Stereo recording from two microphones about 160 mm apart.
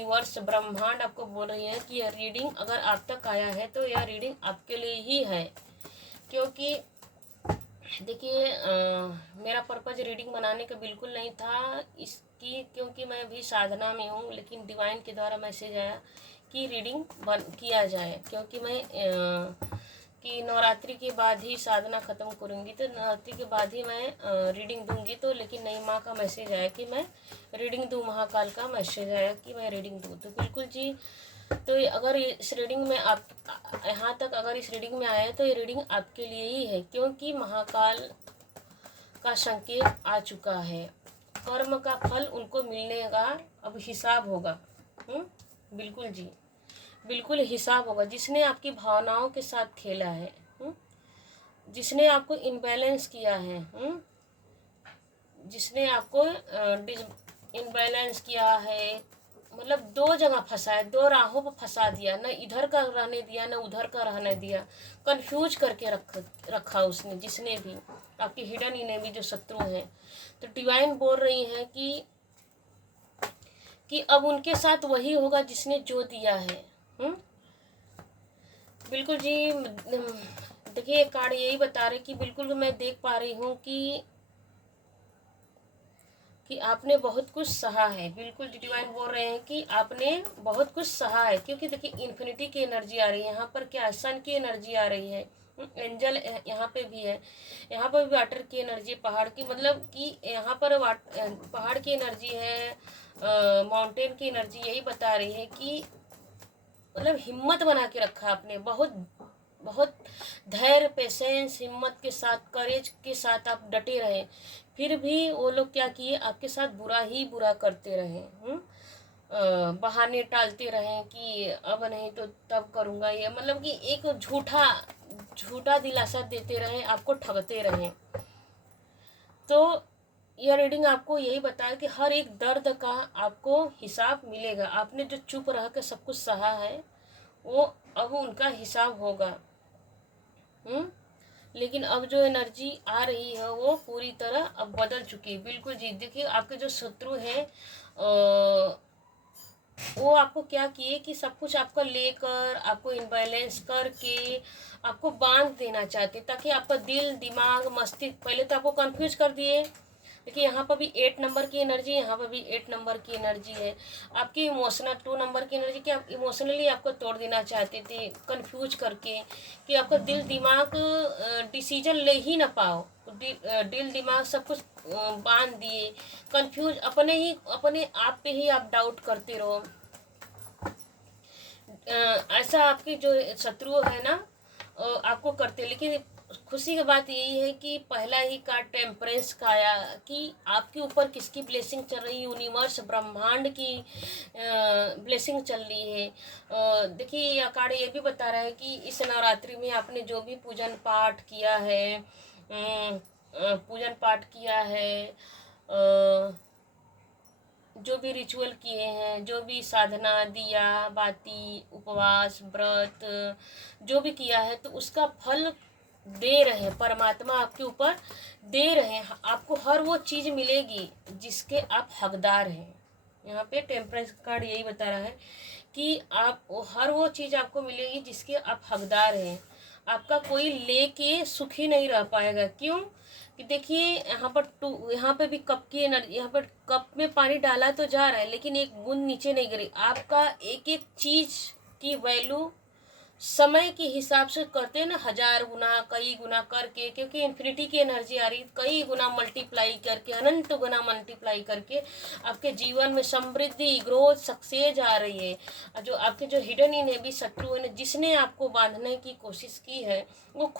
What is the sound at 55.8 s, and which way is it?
Speech, 40° right (ahead or behind).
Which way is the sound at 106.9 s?
40° right (ahead or behind).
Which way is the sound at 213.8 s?
40° right (ahead or behind).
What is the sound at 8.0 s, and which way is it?
Speech, 40° right (ahead or behind).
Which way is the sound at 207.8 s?
40° right (ahead or behind).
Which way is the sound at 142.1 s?
35° right (ahead or behind).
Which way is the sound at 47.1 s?
40° right (ahead or behind).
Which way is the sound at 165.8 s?
40° right (ahead or behind).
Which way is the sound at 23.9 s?
40° right (ahead or behind).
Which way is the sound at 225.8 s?
40° right (ahead or behind).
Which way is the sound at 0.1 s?
40° right (ahead or behind).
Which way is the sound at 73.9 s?
40° right (ahead or behind).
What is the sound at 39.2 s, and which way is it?
A woman's voice, 40° right (ahead or behind).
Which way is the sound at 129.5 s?
35° right (ahead or behind).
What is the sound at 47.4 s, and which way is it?
Speech, 35° right (ahead or behind).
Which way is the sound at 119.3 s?
35° right (ahead or behind).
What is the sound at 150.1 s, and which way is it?
A woman's voice, 40° right (ahead or behind).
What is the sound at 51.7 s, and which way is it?
Speech, 35° right (ahead or behind).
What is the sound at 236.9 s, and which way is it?
A woman's voice, 35° right (ahead or behind).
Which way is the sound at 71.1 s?
35° right (ahead or behind).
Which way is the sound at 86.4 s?
35° right (ahead or behind).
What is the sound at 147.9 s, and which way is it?
A woman's voice, 40° right (ahead or behind).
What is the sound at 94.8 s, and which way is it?
Speech, 40° right (ahead or behind).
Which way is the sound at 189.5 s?
35° right (ahead or behind).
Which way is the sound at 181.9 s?
40° right (ahead or behind).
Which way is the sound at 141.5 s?
35° right (ahead or behind).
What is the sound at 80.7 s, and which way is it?
A woman's voice, 40° right (ahead or behind).